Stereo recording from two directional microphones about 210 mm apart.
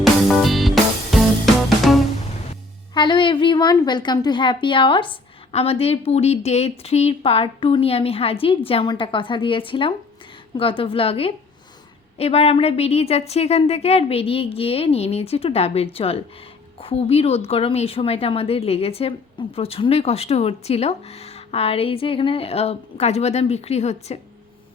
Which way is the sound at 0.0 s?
Centre (ahead or behind).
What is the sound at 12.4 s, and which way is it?
A woman's voice, 30° left (ahead or behind).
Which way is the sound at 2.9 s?
20° left (ahead or behind).